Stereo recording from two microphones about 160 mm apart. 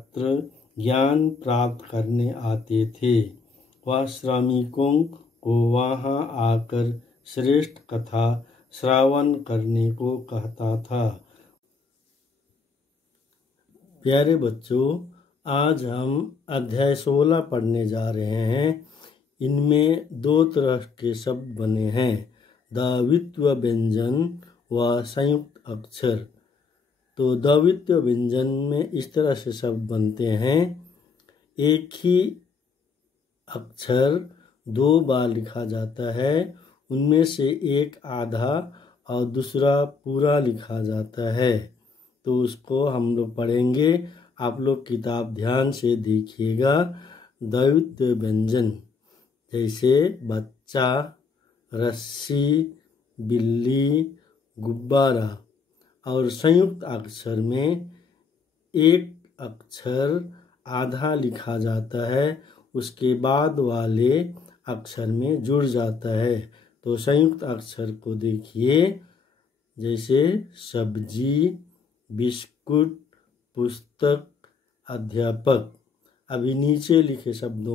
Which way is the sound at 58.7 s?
25° left (ahead or behind).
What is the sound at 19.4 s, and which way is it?
Speech, 30° left (ahead or behind).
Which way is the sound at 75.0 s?
30° left (ahead or behind).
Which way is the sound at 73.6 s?
30° left (ahead or behind).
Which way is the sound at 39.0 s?
30° left (ahead or behind).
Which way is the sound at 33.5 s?
30° left (ahead or behind).